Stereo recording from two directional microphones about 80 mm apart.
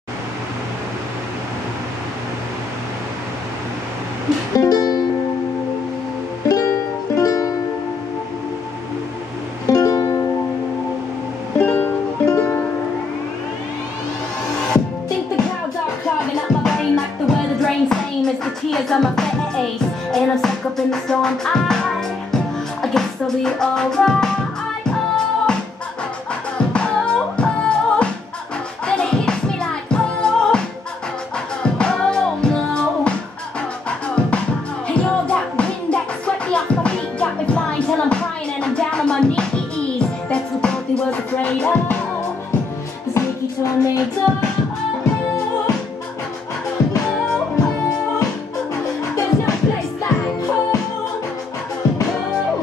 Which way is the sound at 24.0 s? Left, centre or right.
Centre.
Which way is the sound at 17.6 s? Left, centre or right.
Centre.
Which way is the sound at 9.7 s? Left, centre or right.
Left.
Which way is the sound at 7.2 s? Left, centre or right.
Left.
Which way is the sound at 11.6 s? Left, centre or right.
Left.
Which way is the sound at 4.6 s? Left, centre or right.
Left.